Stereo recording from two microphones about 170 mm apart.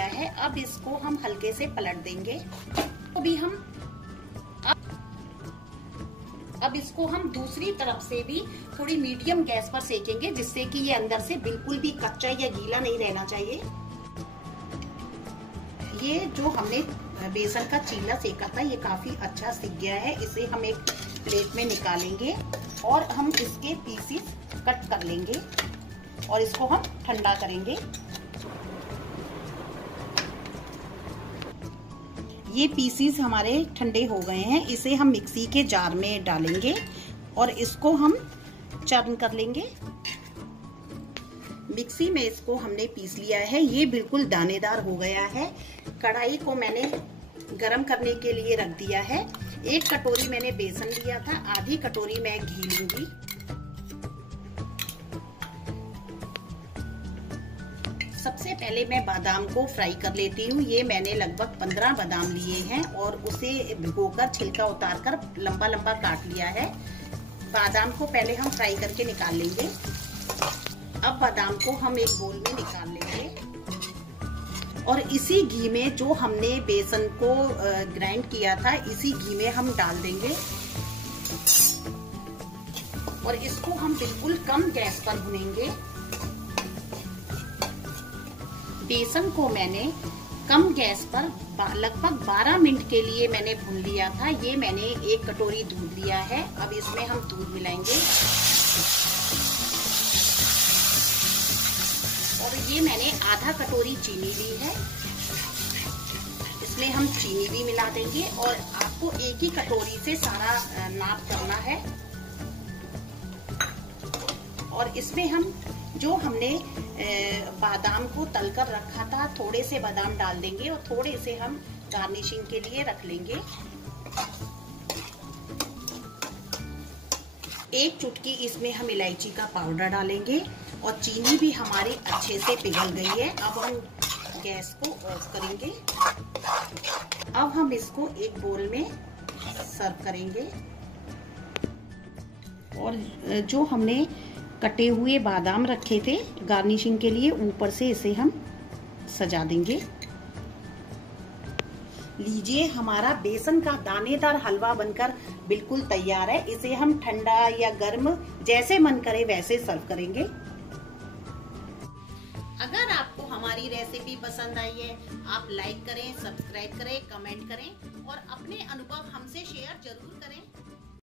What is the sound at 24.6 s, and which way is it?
A woman's voice, 50° right (ahead or behind).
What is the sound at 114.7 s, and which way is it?
A woman's voice, 55° right (ahead or behind).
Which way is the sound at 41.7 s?
60° right (ahead or behind).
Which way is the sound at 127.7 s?
60° right (ahead or behind).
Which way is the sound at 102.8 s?
55° right (ahead or behind).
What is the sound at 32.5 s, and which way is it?
A woman's voice, 40° right (ahead or behind).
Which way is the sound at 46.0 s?
65° right (ahead or behind).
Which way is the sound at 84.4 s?
65° right (ahead or behind).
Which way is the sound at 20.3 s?
55° right (ahead or behind).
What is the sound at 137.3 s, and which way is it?
A woman's voice, 60° right (ahead or behind).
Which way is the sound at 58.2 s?
55° right (ahead or behind).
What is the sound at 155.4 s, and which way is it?
A woman's voice, 40° left (ahead or behind).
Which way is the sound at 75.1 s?
55° right (ahead or behind).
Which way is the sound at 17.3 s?
60° right (ahead or behind).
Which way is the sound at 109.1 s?
60° right (ahead or behind).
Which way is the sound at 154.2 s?
25° left (ahead or behind).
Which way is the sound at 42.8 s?
60° right (ahead or behind).